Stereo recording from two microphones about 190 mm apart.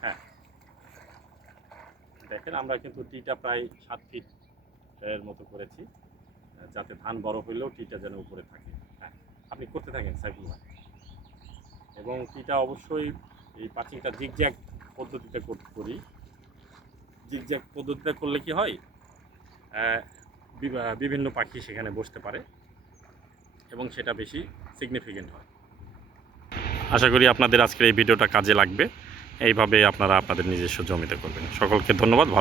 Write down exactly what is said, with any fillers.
হ্যাঁ দেখেন আমরা কিন্তু টিটা প্রায় সাত ফিট এর মতো করেছি, যাতে ধান বড় হইলেও টিটা যেন উপরে থাকে। হ্যাঁ আপনি করতে থাকেন সাইফুল ভাই, এবং টিটা অবশ্যই এই পাচিংটা জিগজ্যাগ পদ্ধতিতে করি। জিগজ্যাগ পদ্ধতিতে করলে কি হয়, বিভিন্ন পাখি সেখানে বসতে পারে এবং সেটা বেশি সিগনিফিকেন্ট হয়। আশা করি আপনাদের আজকের এই ভিডিওটা কাজে লাগবে। এইভাবে আপনারা আপনাদের নিজস্ব জমিতে করবেন। সকলকে ধন্যবাদ।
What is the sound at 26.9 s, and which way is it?
Speech, 5° left (ahead or behind).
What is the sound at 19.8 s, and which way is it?
Speech, 25° right (ahead or behind).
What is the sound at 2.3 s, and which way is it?
Speech, 30° right (ahead or behind).